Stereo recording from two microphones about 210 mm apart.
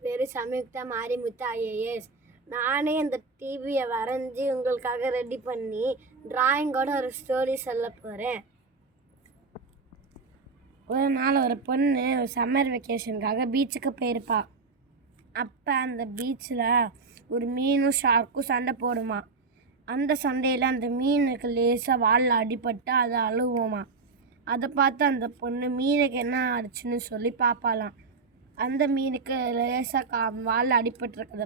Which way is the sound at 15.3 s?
50° right (ahead or behind).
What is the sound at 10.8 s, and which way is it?
Speech, 45° right (ahead or behind).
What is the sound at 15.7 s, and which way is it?
A woman's voice, 50° right (ahead or behind).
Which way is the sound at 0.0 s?
15° right (ahead or behind).